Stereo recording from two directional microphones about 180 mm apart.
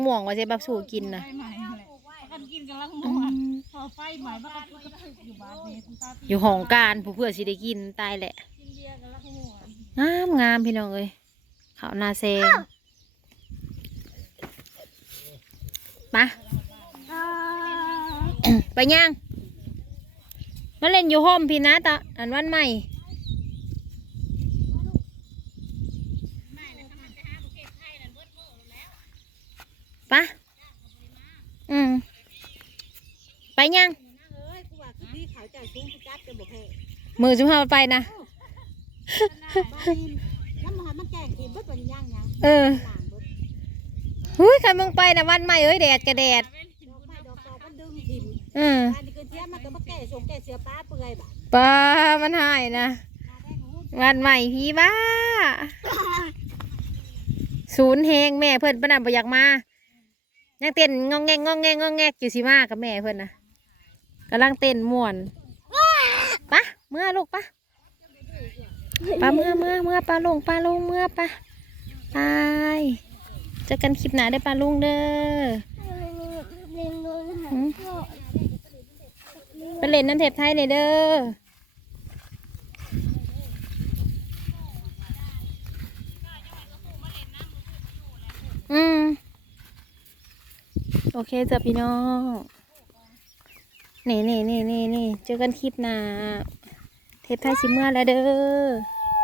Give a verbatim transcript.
ม่วงว่าจะแบบสู่กินนะกันกินกันแล้วม่วงพอไฟใหม่บ้านอยู่บ้านนี้อยู่ห้องการผู้เพื่อสิได้กินตายแหละงามงามพี่น้องเอ้ยข้าวนาเซงปะไปย่างมาเล่นอยู่ห้องพี่นะตะอันวันใหม่ปะอืมไปย่างมือจุ่มเข้าไปนะเออเฮ้ยใครมึงไปนะวันใหม่เอ้ยแดดกระแดดอืมปลามันหายนะวันใหม่พี่บ้าศูนย์แหงแม่เพื่อนปนับอยากมายังเต้นงองแงงงองแงงงองแงอยู่สิมากับแม่เพื่อนนะกำลังเต้นม่วนปะเมื่อลูกปะปะเมื่อเมื่อเมื่อปลาลงปลาลงเมื่อปะตายเจอกันคลิปหน้าได้ปลาลุงเด้อไปเล่นน้ำเทปไทยเลยเด้ออืมโอเคจ้ะพี่น้องนี่นี่นี่นี่นี่เจอกันคลิปหน้าเทปไทยสิเมื่อแล้วเด้อ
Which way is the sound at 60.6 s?
15° left (ahead or behind).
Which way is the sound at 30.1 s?
10° left (ahead or behind).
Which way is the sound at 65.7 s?
30° right (ahead or behind).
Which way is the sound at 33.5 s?
15° left (ahead or behind).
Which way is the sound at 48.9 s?
35° left (ahead or behind).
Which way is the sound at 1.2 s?
50° left (ahead or behind).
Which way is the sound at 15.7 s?
15° left (ahead or behind).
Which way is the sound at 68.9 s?
15° left (ahead or behind).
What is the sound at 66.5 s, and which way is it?
Speech, 5° left (ahead or behind).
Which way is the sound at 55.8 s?
40° right (ahead or behind).